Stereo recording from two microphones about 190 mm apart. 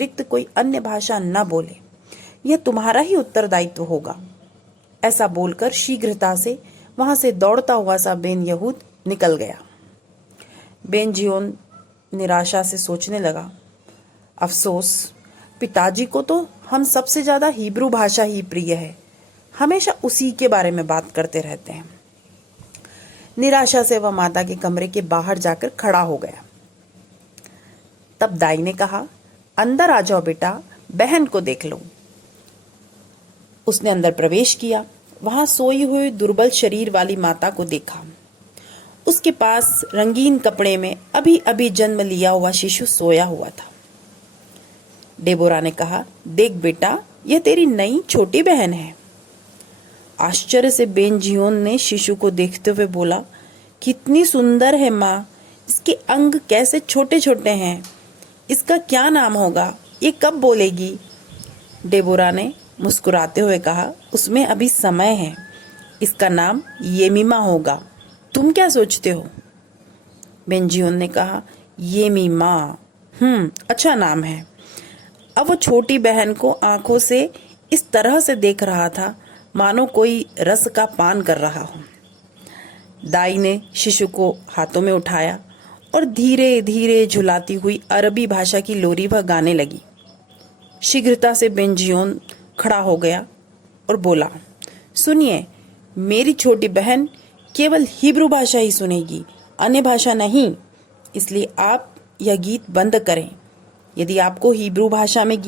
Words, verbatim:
अतिरिक्त कोई अन्य भाषा न बोले, यह तुम्हारा ही उत्तरदायित्व होगा। ऐसा बोलकर शीघ्रता से वहां से दौड़ता हुआ सा बेन यहूद निकल गया। बेन जियोन निराशा से सोचने लगा, अफसोस, पिताजी को तो हम सबसे ज्यादा हिब्रू भाषा ही प्रिय है, हमेशा उसी के बारे में बात करते रहते हैं। निराशा से वह माता के कमरे के बाहर जाकर खड़ा हो गया। तब दाई ने कहा, अंदर आ जाओ बेटा, बहन को देख लो। उसने अंदर प्रवेश किया। वहां सोई हुई दुर्बल शरीर वाली माता को देखा। उसके पास रंगीन कपड़े में अभी अभी जन्म लिया हुआ शिशु सोया हुआ था। डेबोरा ने कहा, देख बेटा, यह तेरी नई छोटी बहन है। आश्चर्य से बेन जियोन ने शिशु को देखते हुए बोला, कितनी सुंदर है माँ, इसके अंग कैसे छोटे छोटे हैं, इसका क्या नाम होगा, ये कब बोलेगी? डेबोरा ने मुस्कुराते हुए कहा, उसमें अभी समय है, इसका नाम येमीमा होगा। तुम क्या सोचते हो? बेन जियोन ने कहा, येमीमा, हम्म अच्छा नाम है। अब वो छोटी बहन को आंखों से इस तरह से देख रहा था मानो कोई रस का पान कर रहा हो। दाई ने शिशु को हाथों में उठाया और धीरे धीरे झुलाती हुई अरबी भाषा की लोरी वह गाने लगी। शीघ्रता से बेन जियोन खड़ा हो गया और बोला, सुनिए, मेरी छोटी बहन केवल हिब्रू भाषा ही सुनेगी, अन्य भाषा नहीं, इसलिए आप यह गीत बंद करें। यदि आपको हिब्रू भाषा में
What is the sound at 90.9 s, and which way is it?
Speech, 45° right (ahead or behind).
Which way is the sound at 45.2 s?
40° right (ahead or behind).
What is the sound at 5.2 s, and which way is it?
A woman's voice, 15° right (ahead or behind).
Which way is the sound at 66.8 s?
55° right (ahead or behind).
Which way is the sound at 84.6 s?
55° right (ahead or behind).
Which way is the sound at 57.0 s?
40° right (ahead or behind).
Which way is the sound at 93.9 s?
60° right (ahead or behind).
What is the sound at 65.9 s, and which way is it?
Speech, 50° right (ahead or behind).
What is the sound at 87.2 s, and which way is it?
Speech, 40° right (ahead or behind).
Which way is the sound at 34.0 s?
45° right (ahead or behind).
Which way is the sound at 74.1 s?
50° right (ahead or behind).